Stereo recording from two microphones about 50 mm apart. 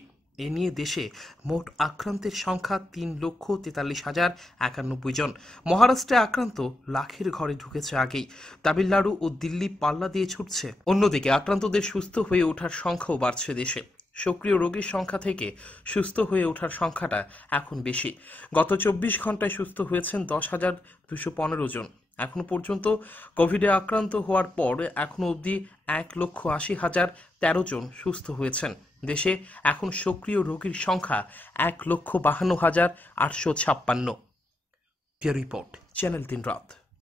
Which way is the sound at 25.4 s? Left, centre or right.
Left.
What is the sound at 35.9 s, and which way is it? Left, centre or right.
Speech, left.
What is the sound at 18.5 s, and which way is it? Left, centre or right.
Speech, left.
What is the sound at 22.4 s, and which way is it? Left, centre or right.
Speech, left.